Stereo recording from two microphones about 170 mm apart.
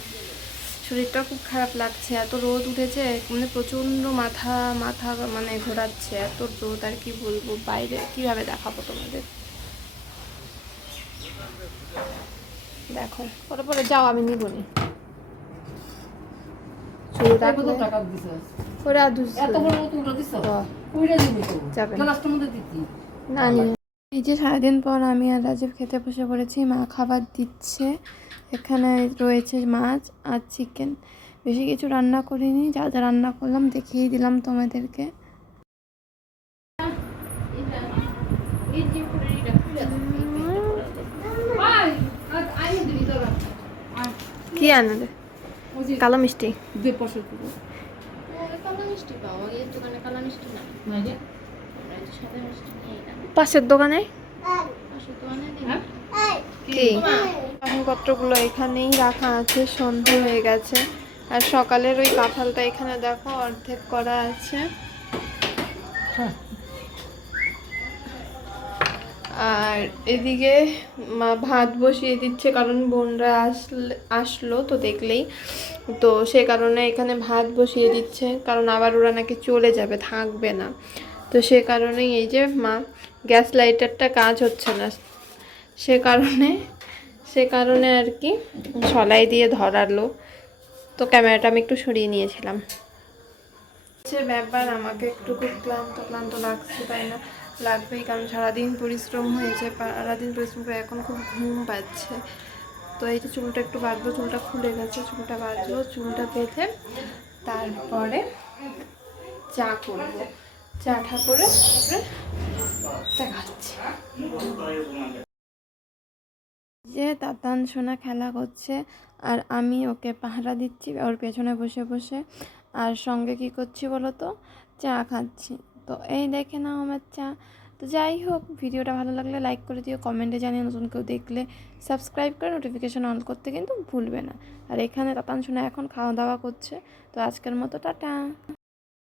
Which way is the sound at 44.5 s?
10° left (ahead or behind).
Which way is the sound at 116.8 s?
10° left (ahead or behind).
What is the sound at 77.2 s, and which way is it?
A woman's voice, 35° right (ahead or behind).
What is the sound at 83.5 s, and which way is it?
Speech, 5° left (ahead or behind).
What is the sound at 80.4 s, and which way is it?
Speech, 5° left (ahead or behind).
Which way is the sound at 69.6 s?
5° left (ahead or behind).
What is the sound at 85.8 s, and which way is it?
A woman's voice, centre (ahead or behind).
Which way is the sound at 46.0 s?
15° right (ahead or behind).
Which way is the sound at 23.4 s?
20° left (ahead or behind).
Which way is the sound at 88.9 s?
10° right (ahead or behind).